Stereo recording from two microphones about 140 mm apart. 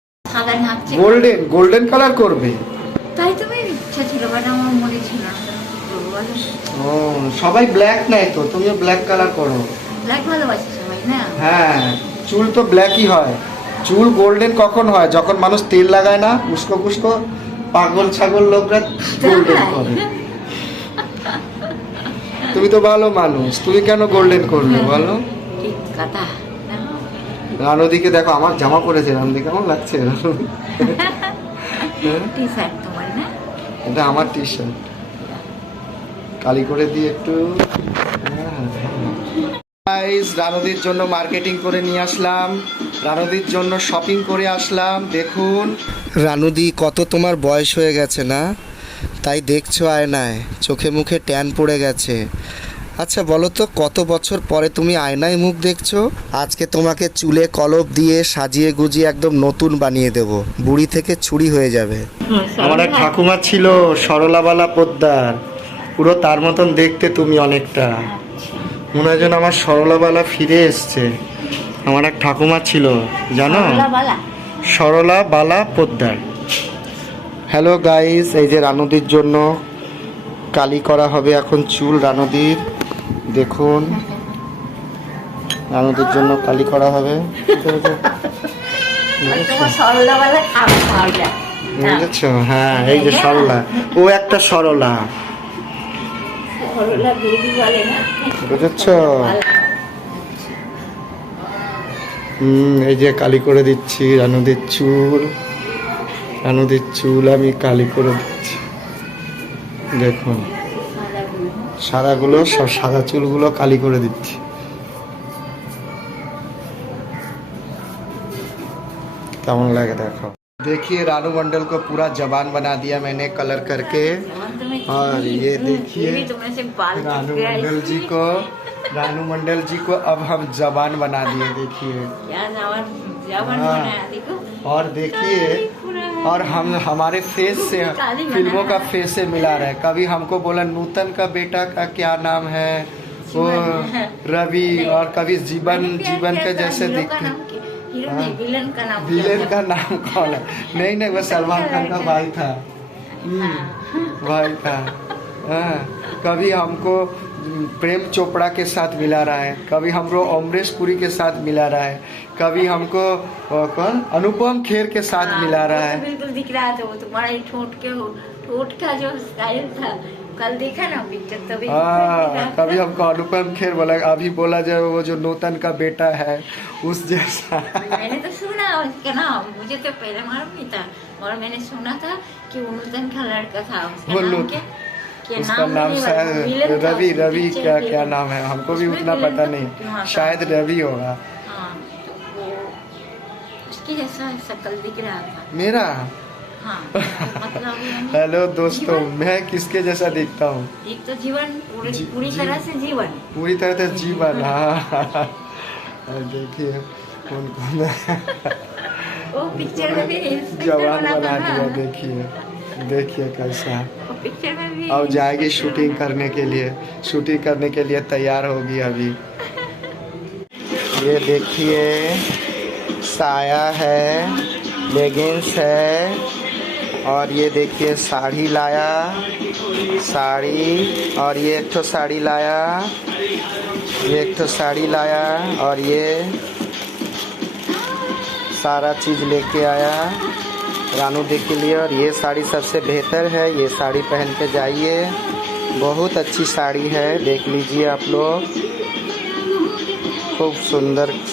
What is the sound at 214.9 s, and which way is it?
A man's voice, 10° left (ahead or behind).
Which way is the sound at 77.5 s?
25° right (ahead or behind).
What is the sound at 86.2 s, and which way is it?
Speech, 10° left (ahead or behind).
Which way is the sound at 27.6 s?
10° left (ahead or behind).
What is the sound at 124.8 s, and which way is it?
Speech, 25° left (ahead or behind).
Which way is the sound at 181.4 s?
25° right (ahead or behind).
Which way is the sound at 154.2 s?
10° left (ahead or behind).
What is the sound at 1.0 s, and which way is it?
A man's voice, 10° left (ahead or behind).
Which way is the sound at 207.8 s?
25° left (ahead or behind).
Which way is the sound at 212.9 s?
15° left (ahead or behind).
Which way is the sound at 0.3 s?
25° right (ahead or behind).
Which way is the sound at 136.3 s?
10° left (ahead or behind).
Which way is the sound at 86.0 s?
30° left (ahead or behind).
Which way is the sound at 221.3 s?
10° right (ahead or behind).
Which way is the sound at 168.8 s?
30° right (ahead or behind).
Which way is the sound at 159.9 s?
10° left (ahead or behind).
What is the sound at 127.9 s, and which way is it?
A man's voice, 10° left (ahead or behind).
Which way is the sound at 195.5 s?
10° left (ahead or behind).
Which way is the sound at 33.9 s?
10° left (ahead or behind).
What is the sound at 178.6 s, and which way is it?
A woman's voice, 20° right (ahead or behind).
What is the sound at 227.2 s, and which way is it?
Speech, 20° right (ahead or behind).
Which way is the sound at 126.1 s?
20° right (ahead or behind).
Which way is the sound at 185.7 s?
10° left (ahead or behind).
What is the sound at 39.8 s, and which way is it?
A man's voice, 10° left (ahead or behind).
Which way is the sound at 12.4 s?
15° left (ahead or behind).